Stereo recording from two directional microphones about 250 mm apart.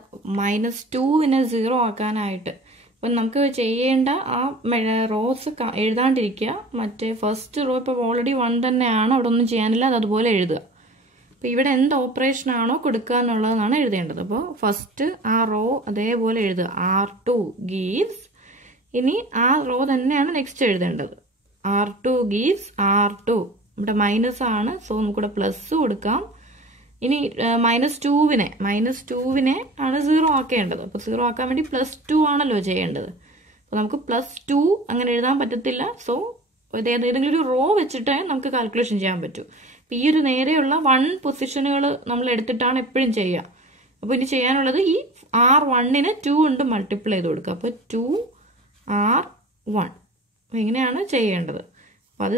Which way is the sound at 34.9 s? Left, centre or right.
Right.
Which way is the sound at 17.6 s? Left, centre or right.
Right.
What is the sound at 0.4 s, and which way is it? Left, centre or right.
Speech, right.